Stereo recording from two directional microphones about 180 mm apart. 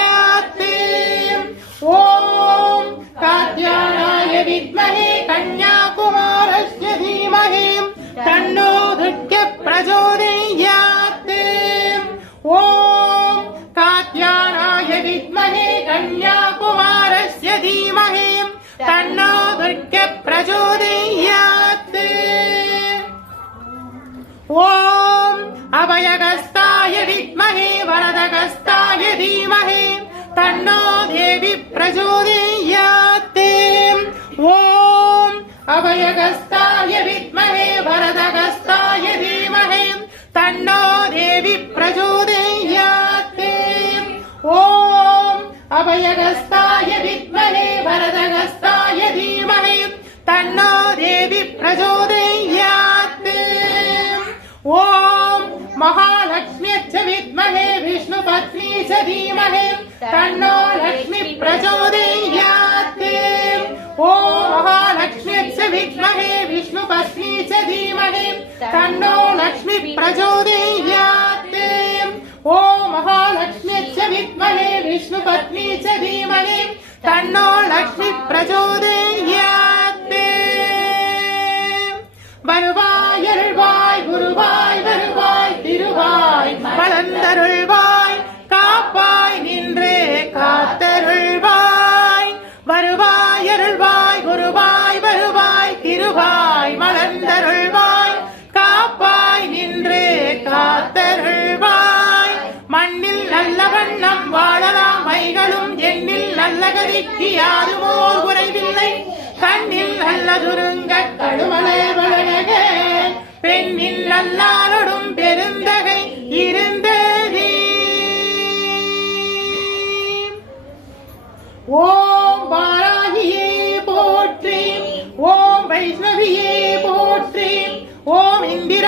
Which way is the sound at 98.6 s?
10° left (ahead or behind).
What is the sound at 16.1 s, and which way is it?
Female singing, 10° left (ahead or behind).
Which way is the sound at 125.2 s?
15° left (ahead or behind).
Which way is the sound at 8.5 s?
35° left (ahead or behind).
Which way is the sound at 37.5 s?
10° left (ahead or behind).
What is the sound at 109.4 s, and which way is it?
Singing, 10° left (ahead or behind).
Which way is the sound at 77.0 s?
10° left (ahead or behind).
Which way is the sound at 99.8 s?
10° left (ahead or behind).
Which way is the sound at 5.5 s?
15° left (ahead or behind).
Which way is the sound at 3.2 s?
15° left (ahead or behind).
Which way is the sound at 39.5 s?
10° left (ahead or behind).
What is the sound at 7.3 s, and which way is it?
Female singing, 20° left (ahead or behind).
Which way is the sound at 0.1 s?
15° left (ahead or behind).